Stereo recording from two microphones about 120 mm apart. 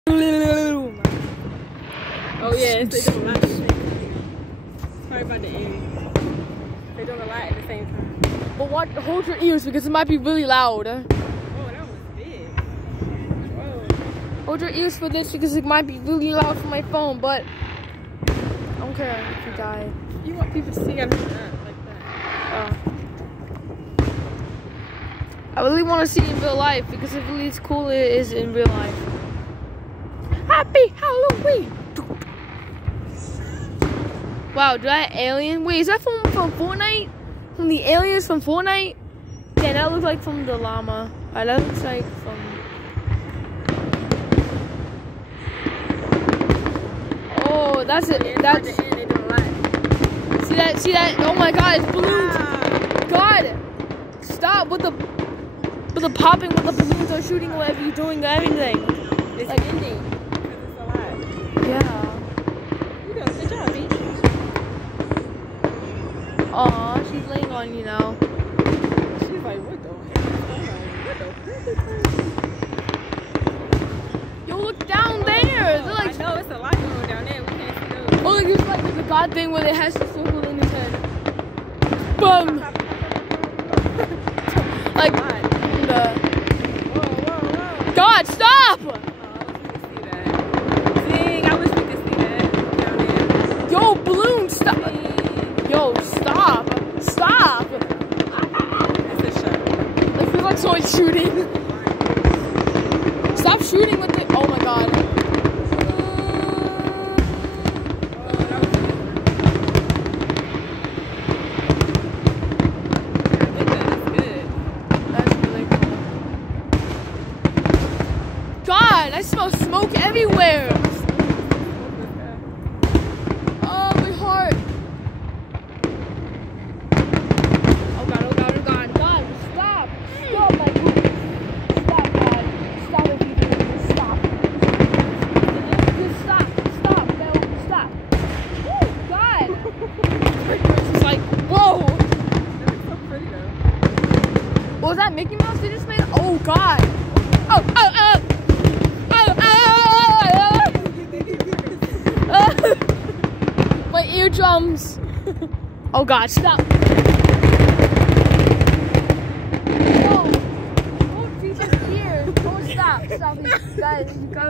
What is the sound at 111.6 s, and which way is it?
Fireworks, 60° left (ahead or behind).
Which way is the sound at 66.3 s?
10° left (ahead or behind).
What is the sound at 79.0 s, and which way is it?
Speech, centre (ahead or behind).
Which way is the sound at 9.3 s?
30° left (ahead or behind).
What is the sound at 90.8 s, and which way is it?
Fireworks, 10° left (ahead or behind).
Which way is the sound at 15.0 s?
40° left (ahead or behind).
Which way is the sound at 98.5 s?
20° left (ahead or behind).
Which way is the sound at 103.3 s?
50° left (ahead or behind).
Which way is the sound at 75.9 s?
Centre (ahead or behind).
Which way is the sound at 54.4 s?
25° right (ahead or behind).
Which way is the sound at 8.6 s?
15° left (ahead or behind).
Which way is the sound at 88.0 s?
5° left (ahead or behind).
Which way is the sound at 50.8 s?
Centre (ahead or behind).